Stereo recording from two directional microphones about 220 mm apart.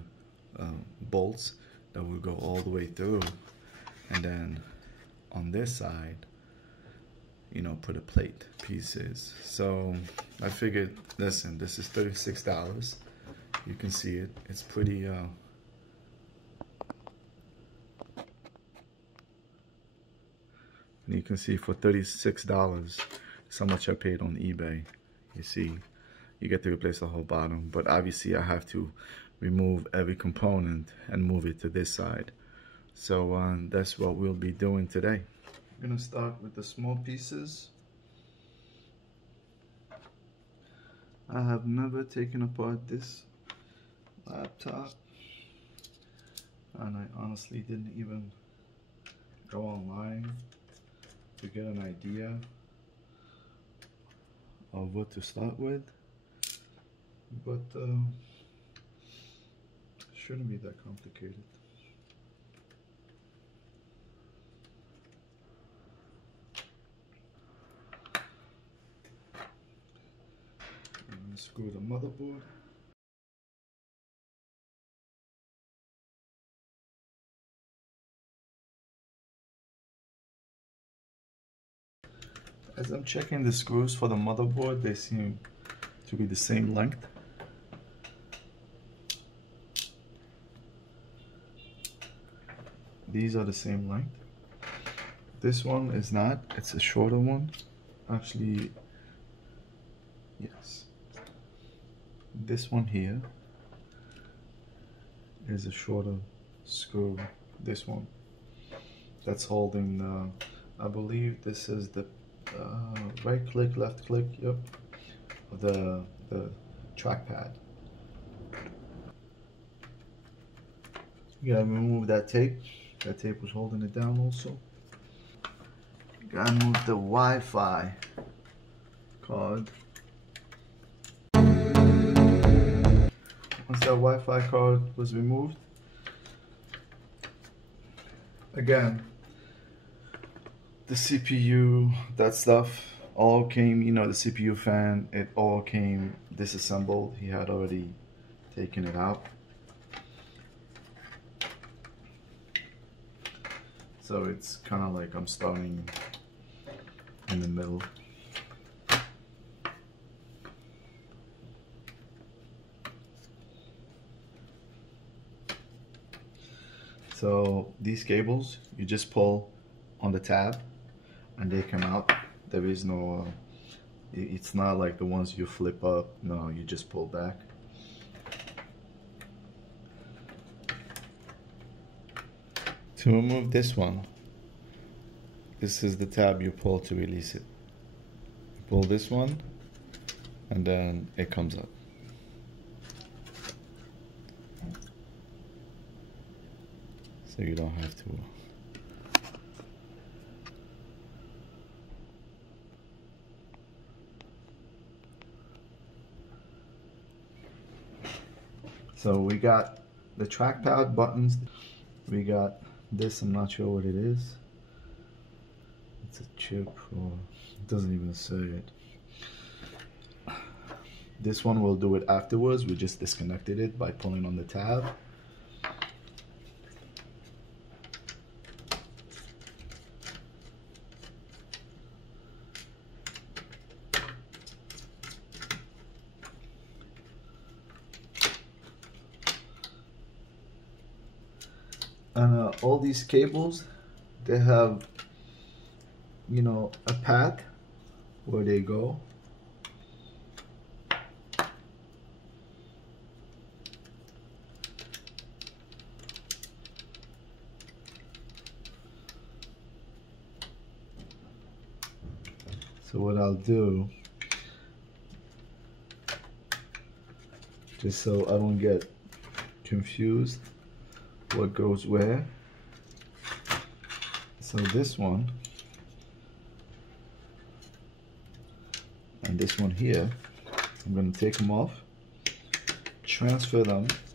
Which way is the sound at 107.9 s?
30° right (ahead or behind).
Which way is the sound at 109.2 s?
30° right (ahead or behind).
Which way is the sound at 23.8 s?
55° right (ahead or behind).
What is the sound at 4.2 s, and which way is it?
Speech, 50° right (ahead or behind).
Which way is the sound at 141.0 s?
40° right (ahead or behind).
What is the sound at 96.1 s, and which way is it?
Speech, 40° right (ahead or behind).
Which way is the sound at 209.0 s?
30° right (ahead or behind).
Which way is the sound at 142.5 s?
40° right (ahead or behind).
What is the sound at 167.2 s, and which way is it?
Speech, 35° right (ahead or behind).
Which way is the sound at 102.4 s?
30° right (ahead or behind).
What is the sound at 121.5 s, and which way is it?
Speech, 30° right (ahead or behind).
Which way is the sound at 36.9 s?
30° right (ahead or behind).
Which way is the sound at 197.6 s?
35° right (ahead or behind).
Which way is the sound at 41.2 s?
15° right (ahead or behind).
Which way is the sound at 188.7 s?
35° right (ahead or behind).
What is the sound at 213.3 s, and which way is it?
Speech, 25° right (ahead or behind).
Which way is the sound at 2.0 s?
55° right (ahead or behind).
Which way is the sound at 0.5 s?
55° right (ahead or behind).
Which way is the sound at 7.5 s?
55° right (ahead or behind).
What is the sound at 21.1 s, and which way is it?
Speech, 55° right (ahead or behind).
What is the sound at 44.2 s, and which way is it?
Speech, 30° right (ahead or behind).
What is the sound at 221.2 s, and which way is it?
Speech, 25° right (ahead or behind).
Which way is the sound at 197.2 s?
40° right (ahead or behind).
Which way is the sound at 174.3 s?
30° right (ahead or behind).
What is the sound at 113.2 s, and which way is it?
Speech, 35° right (ahead or behind).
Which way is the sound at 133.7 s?
30° right (ahead or behind).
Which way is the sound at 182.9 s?
35° right (ahead or behind).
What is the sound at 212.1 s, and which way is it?
Speech, 25° right (ahead or behind).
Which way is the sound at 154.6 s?
30° right (ahead or behind).